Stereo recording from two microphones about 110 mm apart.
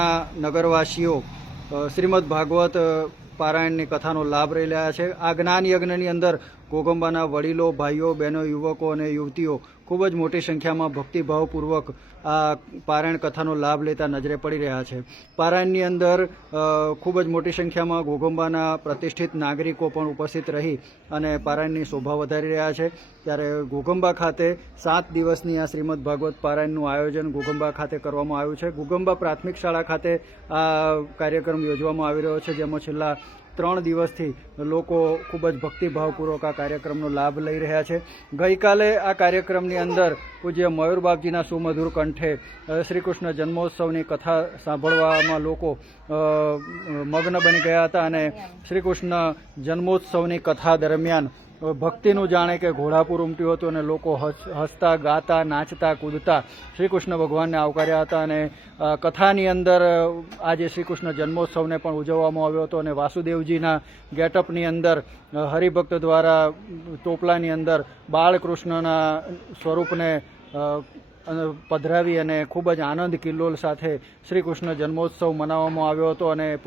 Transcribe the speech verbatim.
નગરવાસીઓ શ્રીમદ ભાગવત પારાયણની કથાનો લાભ લઈ રહ્યા છે। આ જ્ઞાન યજ્ઞની અંદર ઘોઘંબાના વડીલો, ભાઈઓ, બહેનો, યુવકો અને યુવતીઓ ખૂબ જ મોટી સંખ્યામાં ભક્તિભાવપૂર્વક આ પારાયણ કથાનો લાભ લેતા નજરે પડી રહ્યા છે। પારાયણની અંદર ખૂબ જ મોટી સંખ્યામાં ઘોઘંબાના પ્રતિષ્ઠિત નાગરિકો પણ ઉપસ્થિત રહી અને પારાયણની શોભા વધારી રહ્યા છે। ત્યારે ઘોઘંબા ખાતે સાત દિવસની આ શ્રીમદ ભાગવત પારાયણનું આયોજન ઘોઘંબા ખાતે કરવામાં આવ્યું છે। ઘોઘંબા પ્રાથમિક શાળા ખાતે આ કાર્યક્રમ યોજવામાં આવી રહ્યો છે, જેમાં છેલ્લા ત્રણ દિવસથી લોકો ખૂબ જ ભક્તિભાવપૂર્વક આ કાર્યક્રમનો લાભ લઈ રહ્યા છે। ગઈકાલે આ કાર્યક્રમની અંદર પૂજ્ય મયુરબાપજીના સુમધુર કંઠે શ્રી કૃષ્ણ જન્મોત્સવની કથા સાંભળવામાં લોકો મગ્ન બની ગયા હતા અને શ્રી કૃષ્ણ જન્મોત્સવની કથા દરમિયાન ભક્તિનું જાણે કે ઘોડાપુર ઉમટ્યું હતું અને લોકો હસતા, ગાતા, નાચતા, કૂદતા શ્રી કૃષ્ણ ભગવાનને આવકાર્યા હતા। અને કથાની અંદર આજે શ્રી કૃષ્ણ જન્મોત્સવને પણ ઉજવવામાં આવ્યો હતો અને વાસુદેવજીના ગેટઅપની અંદર હરિભક્ત દ્વારા ટોપલાની અંદર બાળકૃષ્ણના સ્વરૂપને પધરાવી અને ખૂબ જ આનંદ કિલ્લોલ સાથે શ્રી કૃષ્ણ જન્મોત્સવ મનાવવામાં આવ્યો હતો। અને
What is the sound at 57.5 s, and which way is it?
Speech, 5° right (ahead or behind).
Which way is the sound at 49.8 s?
Centre (ahead or behind).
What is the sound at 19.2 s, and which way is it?
A man's voice, 15° right (ahead or behind).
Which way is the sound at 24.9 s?
40° right (ahead or behind).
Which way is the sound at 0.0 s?
15° right (ahead or behind).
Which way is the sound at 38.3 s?
15° right (ahead or behind).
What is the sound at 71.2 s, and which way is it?
Speech, 5° right (ahead or behind).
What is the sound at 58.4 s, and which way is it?
Speech, 15° right (ahead or behind).